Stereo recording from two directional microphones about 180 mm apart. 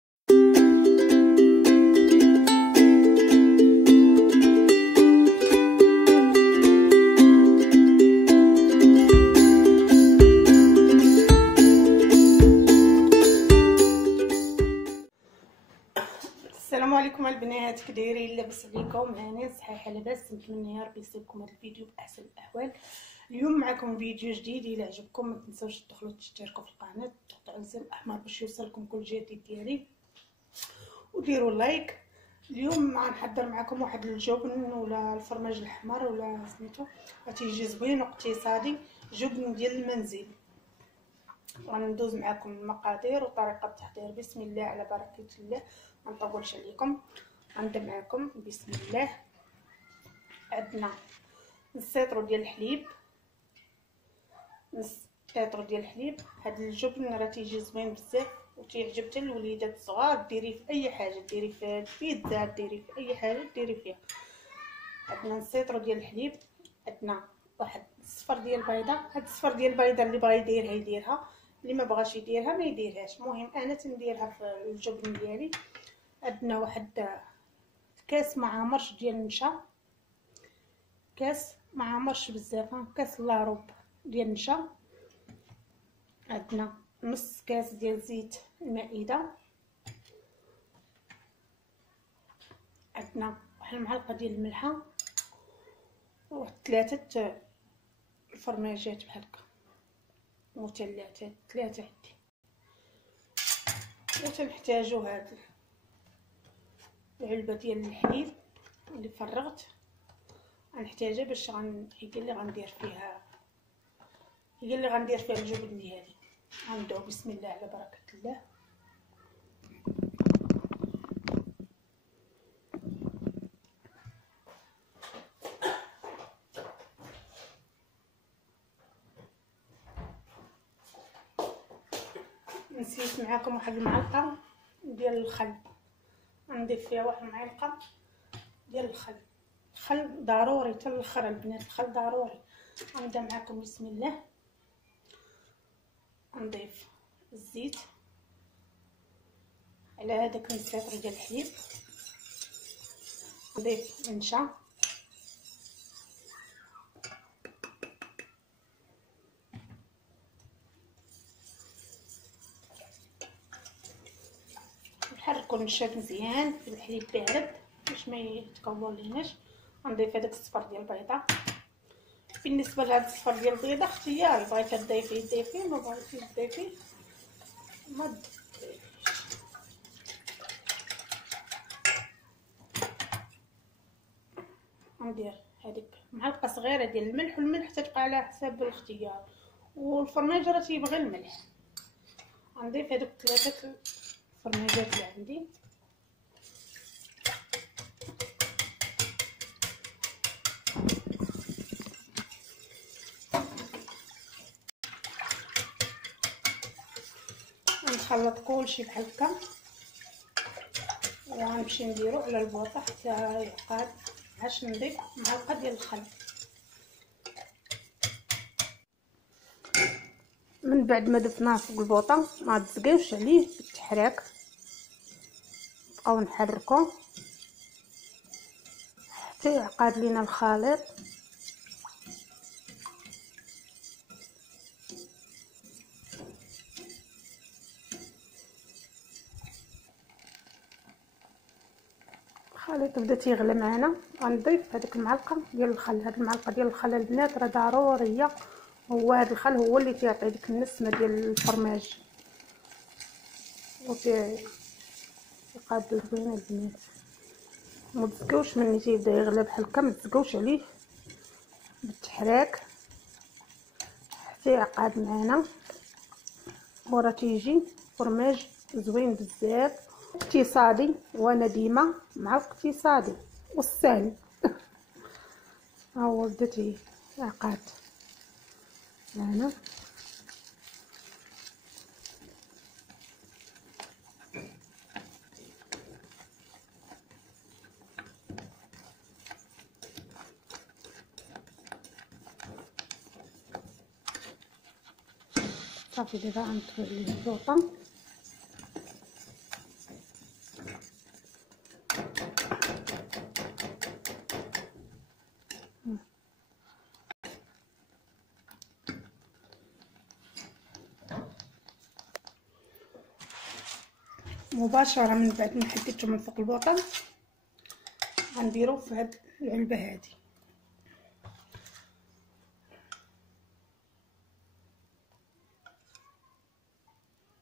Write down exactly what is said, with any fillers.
السلام عليكم البنات، كي دايرين؟ لاباس عليكم؟ انا صحيحه لاباس. نتمنى يا ربي يصيبكم هذا الفيديو باحسن الاحوال. اليوم معكم فيديو جديد. الى عجبكم ما تنساوش تدخلوا تشتركوا في القناه، تحطوا على الزر الاحمر باش يوصلكم كل جديد ديالي، وديروا لايك. اليوم غنحضر معكم واحد الجبن ولا الفرماج الاحمر ولا سميتو، غتيجي زوين واقتصادي، جبن ديال المنزل. غندوز معكم المقادير وطريقه التحضير. بسم الله على بركه الله، ما نطولش عليكم. غنبدا معكم بسم الله. عندنا نص لتر ديال الحليب، نص لتر ديال الحليب. هاد الجبن راه تيجي زوين بزاف وتيعجب حتى الوليدات الصغار. ديريه في اي حاجه، ديريه في البيتزا، ديريه في اي حاجه ديري فيها. عندنا نص لتر ديال الحليب، عندنا واحد الصفر ديال البيضه. هاد الصفر ديال البيضه اللي بغا يديرها يديرها، اللي ما بغاش يديرها ما يديرهاش. المهم انا تنديرها في الجبن ديالي. عندنا واحد كاس ما عامرش ديال النشا، كاس ما عامرش بزاف، كاس لاروب ديال النشا. عندنا نص كاس ديال زيت المائده. عندنا واحد المعلقه ديال الملحه، وواحد ثلاثه الفرماجات بحال هكا مثلثات، ثلاثه عندي. وتنحتاجو هاد العلبه ديال الحليب اللي فرغت، غنحتاجها باش غن هي اللي غندير فيها هي اللي غندير فيها الجبن ديالي. غنبداو بسم الله على بركه الله. نسيت معاكم واحد المعلقه ديال الخل، غنضيف فيها واحد المعلقه ديال الخل. الخل ضروري حتى الاخر البنات، الخل ضروري. غنبدا معاكم بسم الله. نضيف الزيت على هذاك نص لتر ديال الحليب، نضيف النشا، نحركو النشا مزيان في الحليب بارد باش ما يتكور ليناش. غنضيف هذاك الصفر ديال البيضه، بالنسبه لهاد الصفر ديال البيضه اختياري، بغيتي تضيفيه ضيفيه، ما بغيتيش تضيفيه ما تضيفيش. غندير هذيك معلقه صغيره ديال الملح، والملح تتبقى على حساب الاختيار، والفرماج راه تيبغي الملح. غنضيف هذوك ثلاثه الفرماجات اللي عندي. نخلط كلشي بحال هكا، وغنمشي نديرو على البوطه حتى يعقد. عاش نضيف معلقه ديال الخل. من بعد ما ضفناه فوق البوطه ما تزقيوش عليه بالتحريك، نبقاو نحركو حتى يعقد لينا الخليط. الخليط بدا تيغلى معنا، غنضيف هذيك المعلقه ديال الخل. هاد المعلقه ديال الخل البنات راه ضروريه، هو هذا الخل هو اللي تيعطي ديك النسمه ديال الفرماج وتيقاد زوينه البنات. ما تزكوش ملي تيبدا يغلى بحال هكا، ما تزكوش عليه بالتحراك حتى يعقد معنا، وراه تيجي فرماج زوين بزاف. اقتصادي، وانا ديما مع الاقتصادي والسهل. ها هو بدا تيعقد معنا. صافي دابا غنطوي عليه البوطه. مباشره من بعد ما حديته من فوق البوطه غنديرو في هاد العلبه هادي.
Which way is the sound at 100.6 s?
50° right (ahead or behind).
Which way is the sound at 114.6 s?
55° right (ahead or behind).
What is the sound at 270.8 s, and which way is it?
A woman's voice, 10° right (ahead or behind).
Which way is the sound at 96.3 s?
45° right (ahead or behind).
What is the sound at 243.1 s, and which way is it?
Speech, 20° right (ahead or behind).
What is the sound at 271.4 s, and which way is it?
Speech, 25° right (ahead or behind).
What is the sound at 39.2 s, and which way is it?
Speech, 45° right (ahead or behind).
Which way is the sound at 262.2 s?
25° left (ahead or behind).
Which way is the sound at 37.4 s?
45° right (ahead or behind).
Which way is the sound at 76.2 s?
50° right (ahead or behind).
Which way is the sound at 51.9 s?
50° right (ahead or behind).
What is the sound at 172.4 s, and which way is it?
Speech, 50° right (ahead or behind).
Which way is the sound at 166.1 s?
45° right (ahead or behind).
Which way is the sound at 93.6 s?
45° right (ahead or behind).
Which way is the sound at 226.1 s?
20° right (ahead or behind).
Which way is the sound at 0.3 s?
Centre (ahead or behind).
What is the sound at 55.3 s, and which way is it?
Speech, 50° right (ahead or behind).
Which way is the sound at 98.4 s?
45° right (ahead or behind).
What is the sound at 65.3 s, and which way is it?
Speech, 45° right (ahead or behind).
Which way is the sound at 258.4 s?
10° right (ahead or behind).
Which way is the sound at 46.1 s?
45° right (ahead or behind).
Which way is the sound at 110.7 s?
50° right (ahead or behind).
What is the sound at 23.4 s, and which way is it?
A woman's voice, 45° right (ahead or behind).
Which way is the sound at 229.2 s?
10° right (ahead or behind).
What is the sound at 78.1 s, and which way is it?
A woman's voice, 45° right (ahead or behind).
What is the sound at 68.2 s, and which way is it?
Speech, 50° right (ahead or behind).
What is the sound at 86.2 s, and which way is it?
A woman's voice, 55° right (ahead or behind).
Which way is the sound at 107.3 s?
50° right (ahead or behind).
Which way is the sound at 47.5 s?
55° right (ahead or behind).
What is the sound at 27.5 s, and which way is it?
Speech, 50° right (ahead or behind).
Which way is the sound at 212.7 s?
45° right (ahead or behind).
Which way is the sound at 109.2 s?
50° right (ahead or behind).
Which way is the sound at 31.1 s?
50° right (ahead or behind).